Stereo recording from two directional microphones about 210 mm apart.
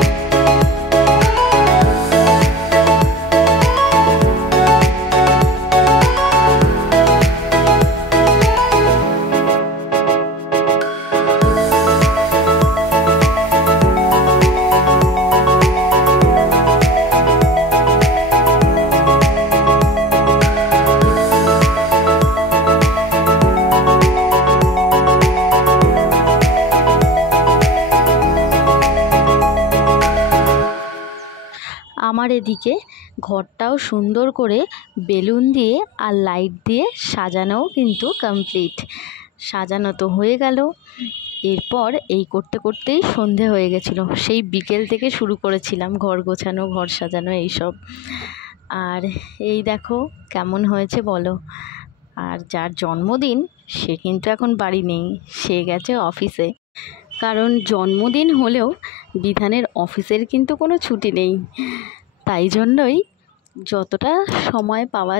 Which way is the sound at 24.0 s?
Centre (ahead or behind).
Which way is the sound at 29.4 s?
Centre (ahead or behind).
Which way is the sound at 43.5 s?
55° left (ahead or behind).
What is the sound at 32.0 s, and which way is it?
Speech, 50° left (ahead or behind).